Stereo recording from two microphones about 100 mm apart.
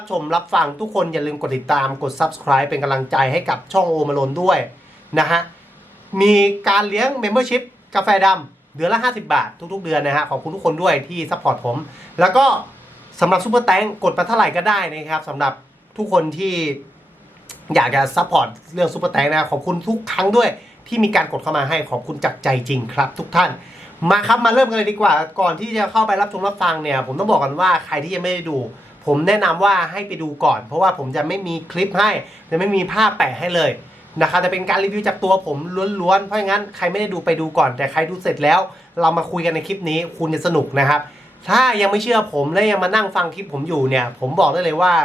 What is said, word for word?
ชมรับฟังทุกคนอย่าลืมกดติดตามกด ซับสไครบ์ เป็นกำลังใจให้กับช่องโอมาโลนด้วยนะฮะมีการเลี้ยง เมมเบอร์ชิพ กาแฟดำเดือนละห้าสิบบาททุกๆเดือนนะฮะขอบคุณทุกคนด้วยที่ซัพพอร์ตผมแล้วก็สำหรับซุปเปอร์แตงกดไปเท่าไหร่ก็ได้นะครับสำหรับทุกคนที่อยากจะซัพพอร์ตเรื่องซุปเปอร์แตงนะขอบคุณทุกครั้งด้วยที่มีการกดเข้ามาให้ขอบคุณจากใจจริงครับทุกท่านมาครับมาเริ่มกันเลยดีกว่าก่อนที่จะเข้าไปรับชมรับฟังเนี่ยผมต้องบอกกันว่าใครที่ยังไม่ได้ดูผมแนะนำว่าให้ไปดูก่อนเพราะว่าผมจะไม่มีคลิปให้จะไม่มีภาพแปะให้เลยนะครับแต่เป็นการรีวิวจากตัวผมล้วนๆเพราะงั้นใครไม่ได้ดูไปดูก่อนแต่ใครดูเสร็จแล้วเรามาคุยกันในคลิปนี้คุณจะสนุกนะครับถ้ายังไม่เชื่อผมและยังมานั่งฟังคลิปผมอยู่เนี่ยผมบอกได้เลยว่า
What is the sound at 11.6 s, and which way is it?
Speech, 15° right (ahead or behind).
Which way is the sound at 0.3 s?
5° right (ahead or behind).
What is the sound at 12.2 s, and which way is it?
Speech, 5° right (ahead or behind).